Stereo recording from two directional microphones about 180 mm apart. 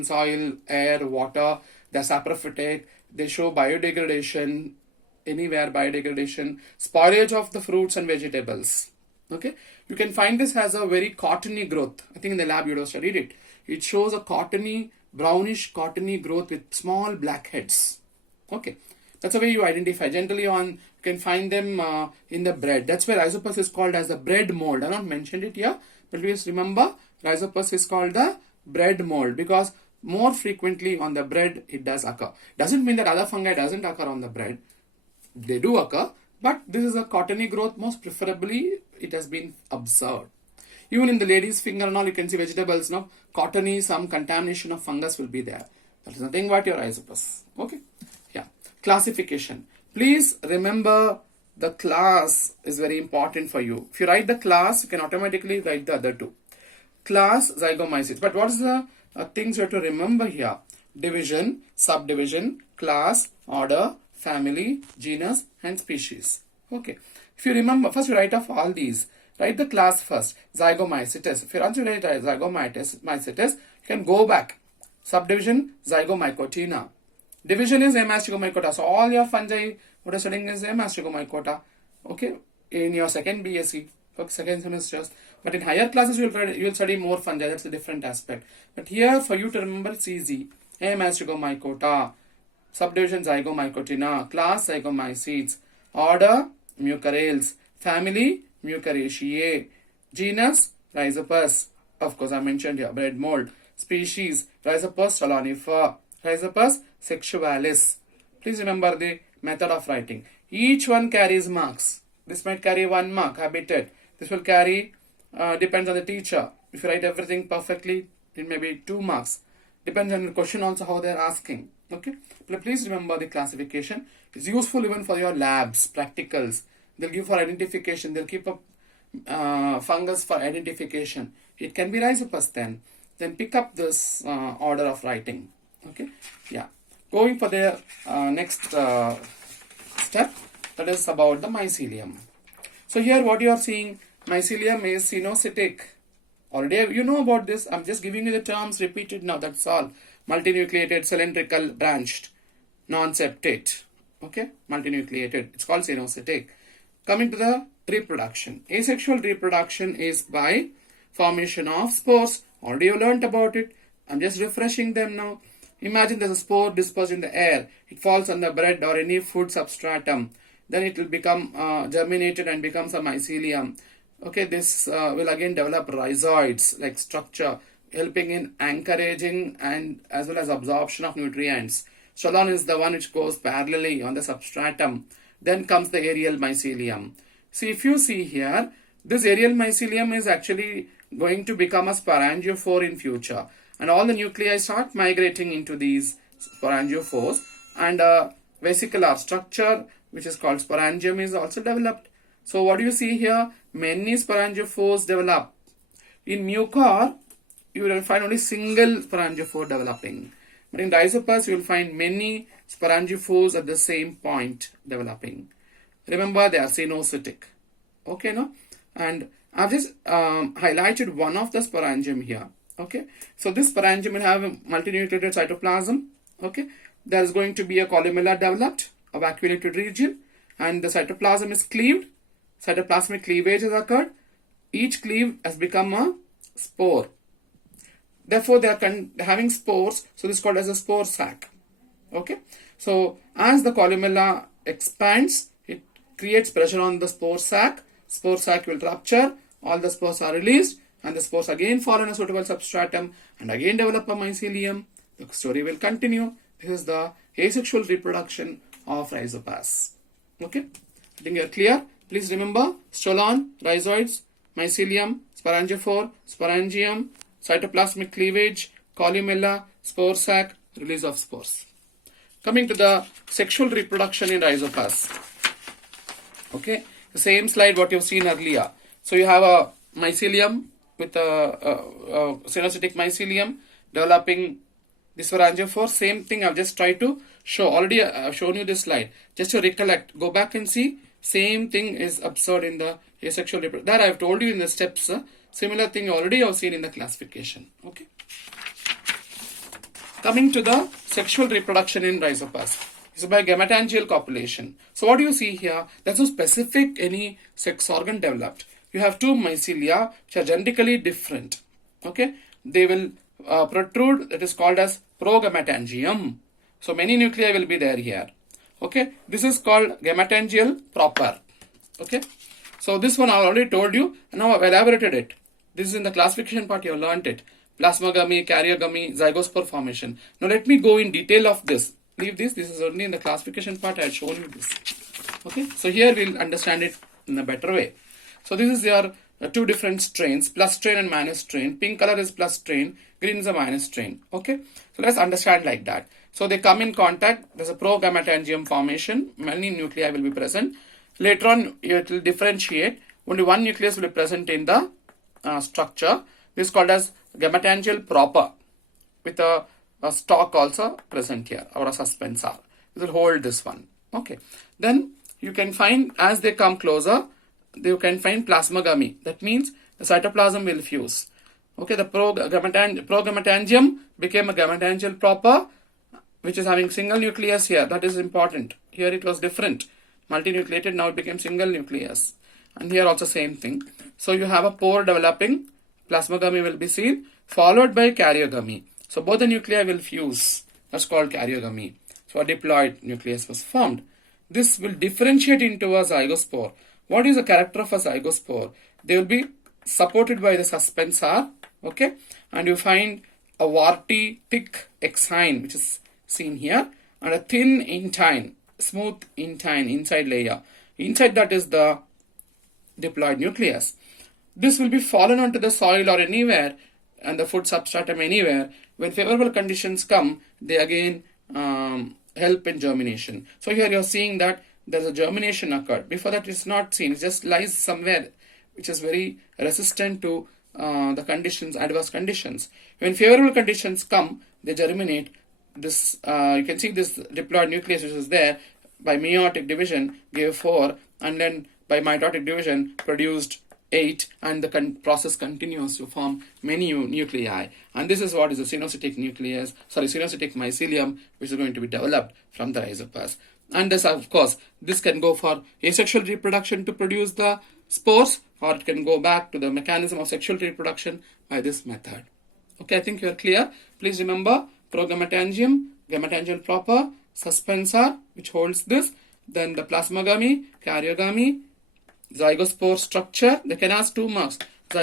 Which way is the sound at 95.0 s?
45° right (ahead or behind).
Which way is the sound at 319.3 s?
55° right (ahead or behind).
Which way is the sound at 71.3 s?
50° right (ahead or behind).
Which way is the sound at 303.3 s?
55° right (ahead or behind).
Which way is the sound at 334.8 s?
Centre (ahead or behind).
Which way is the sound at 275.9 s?
25° right (ahead or behind).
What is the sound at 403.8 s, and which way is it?
Speech, 55° right (ahead or behind).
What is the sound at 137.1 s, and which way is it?
Speech, 45° right (ahead or behind).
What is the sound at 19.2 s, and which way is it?
Speech, 40° right (ahead or behind).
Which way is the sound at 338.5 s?
55° right (ahead or behind).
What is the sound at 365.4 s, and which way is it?
Speech, 50° right (ahead or behind).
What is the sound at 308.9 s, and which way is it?
Speech, 60° right (ahead or behind).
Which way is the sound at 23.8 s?
45° right (ahead or behind).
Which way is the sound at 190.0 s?
50° right (ahead or behind).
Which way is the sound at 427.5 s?
55° right (ahead or behind).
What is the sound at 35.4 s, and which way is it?
Speech, 55° right (ahead or behind).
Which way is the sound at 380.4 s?
50° right (ahead or behind).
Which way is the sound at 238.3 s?
50° right (ahead or behind).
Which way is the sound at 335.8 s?
55° right (ahead or behind).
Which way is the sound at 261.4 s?
45° right (ahead or behind).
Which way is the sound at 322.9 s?
55° right (ahead or behind).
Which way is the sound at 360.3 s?
55° right (ahead or behind).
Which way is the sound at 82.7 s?
50° right (ahead or behind).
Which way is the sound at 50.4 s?
40° right (ahead or behind).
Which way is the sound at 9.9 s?
45° right (ahead or behind).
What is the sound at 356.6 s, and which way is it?
Speech, 50° right (ahead or behind).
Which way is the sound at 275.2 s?
15° right (ahead or behind).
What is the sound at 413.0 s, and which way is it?
Speech, 60° right (ahead or behind).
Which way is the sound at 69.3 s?
50° right (ahead or behind).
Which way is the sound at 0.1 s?
50° right (ahead or behind).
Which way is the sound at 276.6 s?
50° right (ahead or behind).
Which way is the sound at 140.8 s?
35° right (ahead or behind).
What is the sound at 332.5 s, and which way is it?
Speech, 55° right (ahead or behind).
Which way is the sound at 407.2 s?
55° right (ahead or behind).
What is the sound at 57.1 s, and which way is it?
Speech, 45° right (ahead or behind).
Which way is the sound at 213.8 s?
55° right (ahead or behind).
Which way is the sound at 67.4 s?
50° right (ahead or behind).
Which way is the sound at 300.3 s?
45° right (ahead or behind).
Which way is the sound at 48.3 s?
40° right (ahead or behind).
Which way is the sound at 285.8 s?
55° right (ahead or behind).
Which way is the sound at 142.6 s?
45° right (ahead or behind).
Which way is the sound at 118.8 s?
45° right (ahead or behind).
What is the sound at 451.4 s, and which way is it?
Speech, 45° right (ahead or behind).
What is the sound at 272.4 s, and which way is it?
Speech, 45° right (ahead or behind).